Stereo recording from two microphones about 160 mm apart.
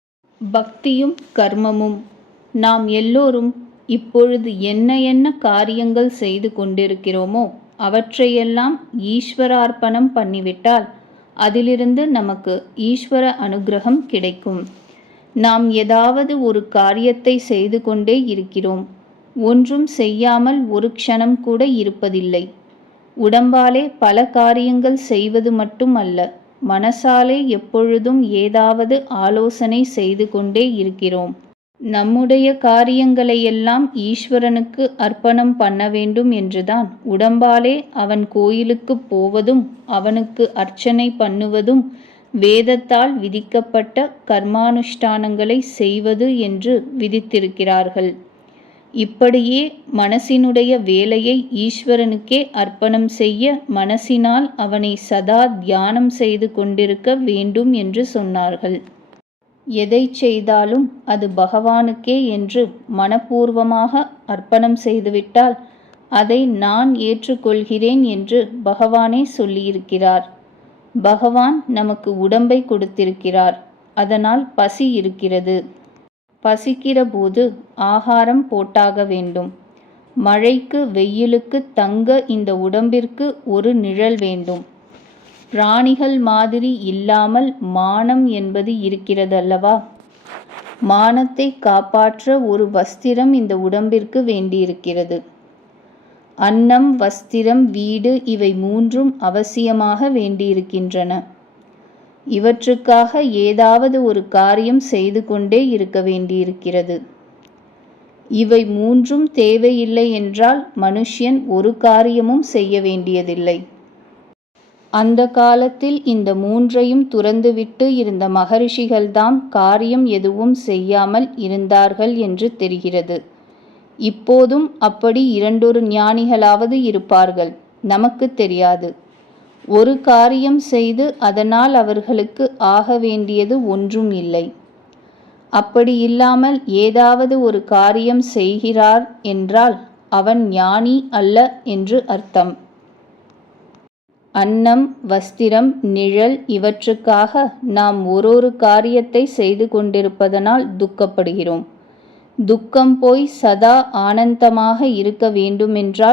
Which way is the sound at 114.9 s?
30° left (ahead or behind).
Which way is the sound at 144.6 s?
30° left (ahead or behind).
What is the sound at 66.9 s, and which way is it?
A woman's voice, 40° left (ahead or behind).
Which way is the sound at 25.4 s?
30° left (ahead or behind).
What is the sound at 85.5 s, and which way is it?
Speech, 40° left (ahead or behind).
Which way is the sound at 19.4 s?
35° left (ahead or behind).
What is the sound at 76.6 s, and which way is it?
A woman's voice, 45° left (ahead or behind).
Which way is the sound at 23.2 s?
35° left (ahead or behind).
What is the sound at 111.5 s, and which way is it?
A woman's voice, 45° left (ahead or behind).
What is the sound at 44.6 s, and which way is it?
A woman's voice, 35° left (ahead or behind).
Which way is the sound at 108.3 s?
45° left (ahead or behind).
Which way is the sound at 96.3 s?
45° left (ahead or behind).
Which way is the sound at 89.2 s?
40° left (ahead or behind).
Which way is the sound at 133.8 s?
30° left (ahead or behind).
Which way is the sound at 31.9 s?
40° left (ahead or behind).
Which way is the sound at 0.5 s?
40° left (ahead or behind).